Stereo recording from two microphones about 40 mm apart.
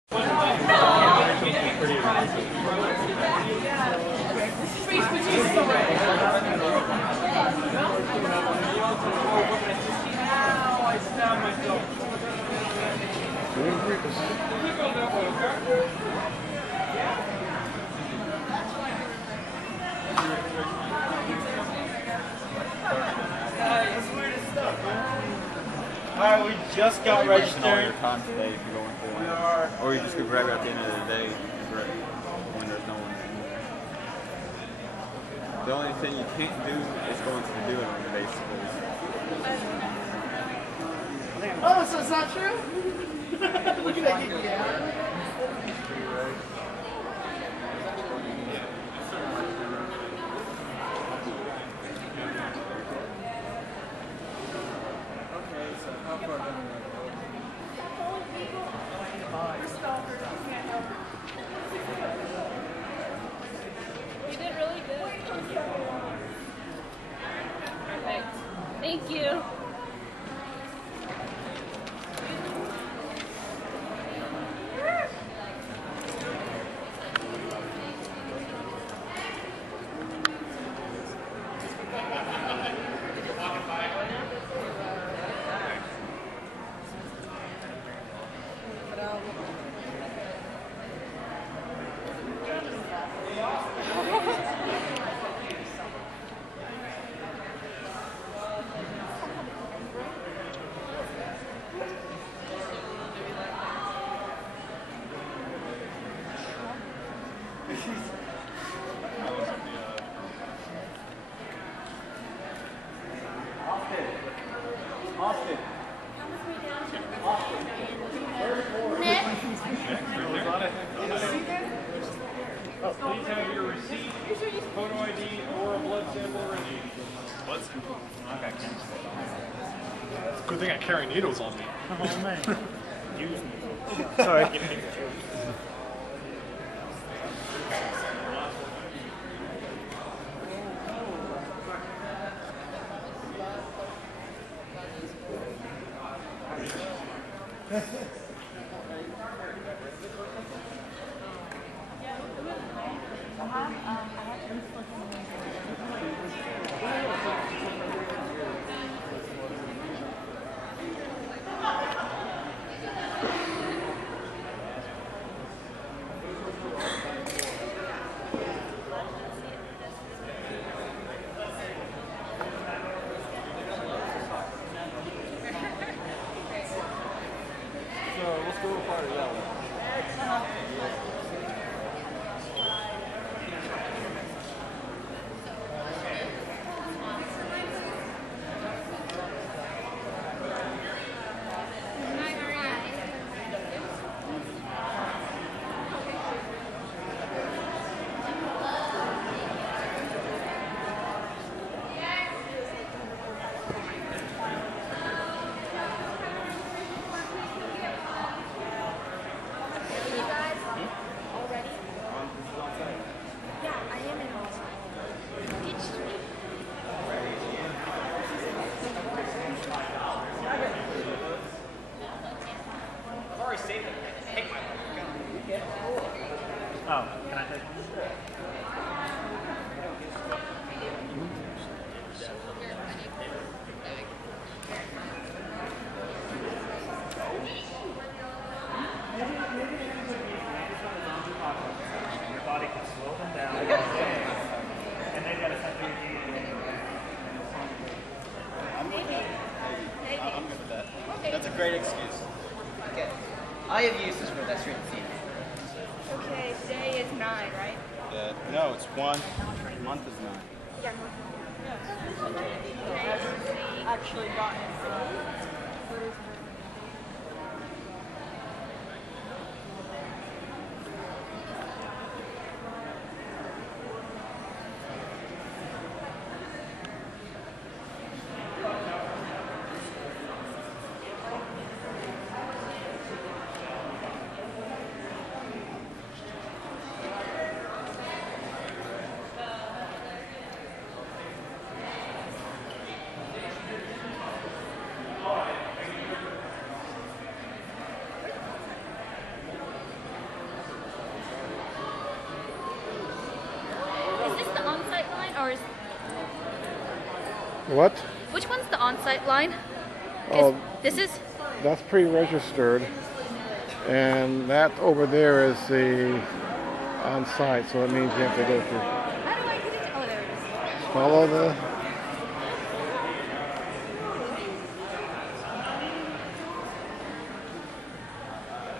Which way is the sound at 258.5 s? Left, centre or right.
Right.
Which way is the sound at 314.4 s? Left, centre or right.
Left.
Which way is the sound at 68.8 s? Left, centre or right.
Centre.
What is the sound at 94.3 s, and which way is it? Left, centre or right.
Chatter, right.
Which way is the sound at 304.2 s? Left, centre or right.
Right.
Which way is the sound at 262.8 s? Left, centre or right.
Right.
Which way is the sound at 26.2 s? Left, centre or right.
Centre.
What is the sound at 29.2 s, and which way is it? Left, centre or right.
Speech, left.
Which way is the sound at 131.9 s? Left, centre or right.
Right.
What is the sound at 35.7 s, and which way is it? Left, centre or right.
Speech, left.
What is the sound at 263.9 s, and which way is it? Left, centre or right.
Speech, centre.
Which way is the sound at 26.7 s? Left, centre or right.
Right.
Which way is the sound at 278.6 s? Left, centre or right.
Centre.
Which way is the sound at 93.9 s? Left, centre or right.
Right.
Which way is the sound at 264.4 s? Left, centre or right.
Right.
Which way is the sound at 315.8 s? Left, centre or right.
Centre.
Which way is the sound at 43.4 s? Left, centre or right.
Left.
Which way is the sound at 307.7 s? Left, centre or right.
Centre.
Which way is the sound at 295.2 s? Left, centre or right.
Centre.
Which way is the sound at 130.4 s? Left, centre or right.
Centre.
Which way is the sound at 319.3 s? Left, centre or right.
Right.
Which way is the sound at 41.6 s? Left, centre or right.
Left.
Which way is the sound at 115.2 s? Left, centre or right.
Centre.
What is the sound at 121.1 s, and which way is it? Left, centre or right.
Chatter, centre.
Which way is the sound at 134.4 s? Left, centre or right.
Right.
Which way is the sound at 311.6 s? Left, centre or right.
Right.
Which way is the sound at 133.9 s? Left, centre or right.
Right.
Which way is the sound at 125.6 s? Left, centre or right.
Centre.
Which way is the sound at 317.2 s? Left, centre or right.
Left.